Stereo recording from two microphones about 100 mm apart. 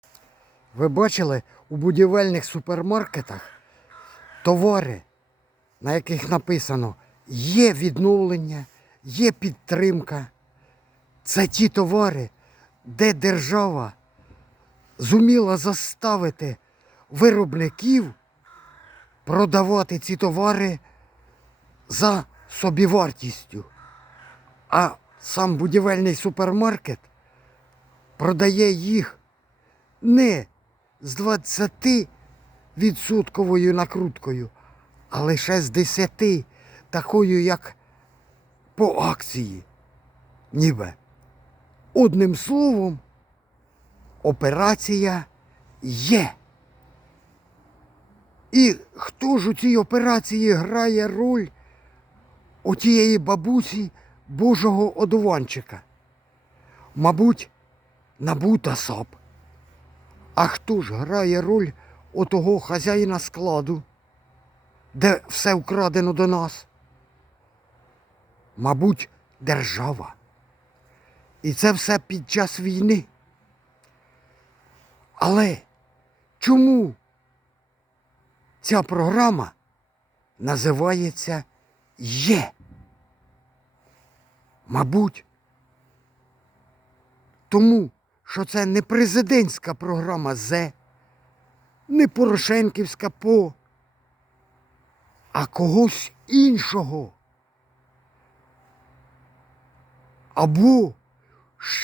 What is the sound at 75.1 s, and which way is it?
Speech, 5° left (ahead or behind).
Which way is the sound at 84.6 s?
10° left (ahead or behind).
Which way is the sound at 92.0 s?
5° left (ahead or behind).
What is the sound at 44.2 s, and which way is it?
A man's voice, 10° left (ahead or behind).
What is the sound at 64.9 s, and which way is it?
Speech, 5° left (ahead or behind).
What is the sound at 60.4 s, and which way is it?
A man's voice, 10° left (ahead or behind).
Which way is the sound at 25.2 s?
15° left (ahead or behind).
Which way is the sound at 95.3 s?
5° left (ahead or behind).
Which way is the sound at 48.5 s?
10° left (ahead or behind).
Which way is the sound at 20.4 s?
10° left (ahead or behind).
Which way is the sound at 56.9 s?
10° left (ahead or behind).